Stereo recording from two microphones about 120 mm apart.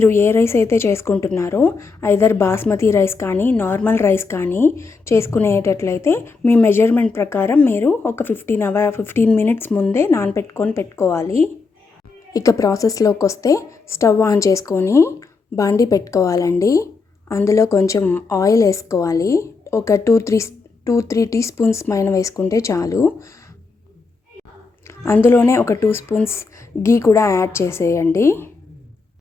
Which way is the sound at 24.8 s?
20° left (ahead or behind).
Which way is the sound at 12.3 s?
30° left (ahead or behind).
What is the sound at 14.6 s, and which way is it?
Speech, 20° left (ahead or behind).